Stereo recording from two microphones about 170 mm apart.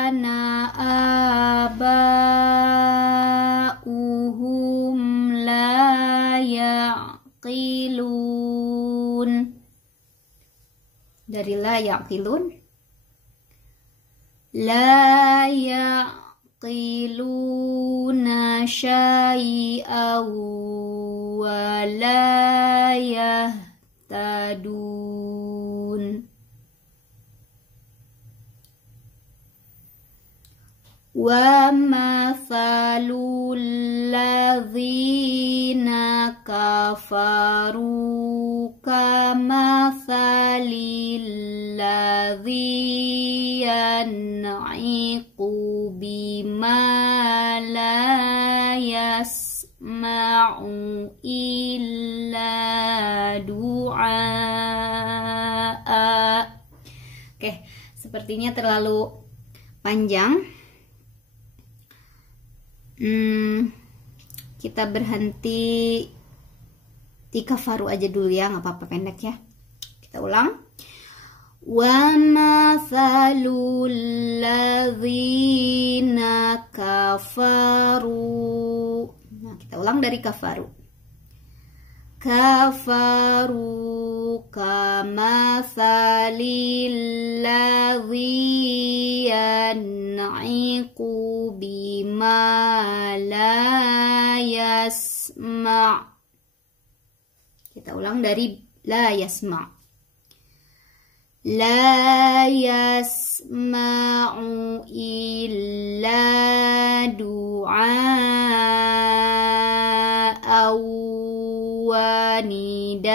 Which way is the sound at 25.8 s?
45° left (ahead or behind).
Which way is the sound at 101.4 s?
40° left (ahead or behind).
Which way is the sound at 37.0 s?
45° left (ahead or behind).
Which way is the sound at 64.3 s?
45° left (ahead or behind).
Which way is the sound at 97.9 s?
55° left (ahead or behind).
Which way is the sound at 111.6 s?
45° left (ahead or behind).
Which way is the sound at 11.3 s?
40° left (ahead or behind).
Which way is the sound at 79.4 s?
45° left (ahead or behind).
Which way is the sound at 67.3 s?
45° left (ahead or behind).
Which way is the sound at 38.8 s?
40° left (ahead or behind).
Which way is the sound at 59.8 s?
40° left (ahead or behind).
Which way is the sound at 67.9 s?
45° left (ahead or behind).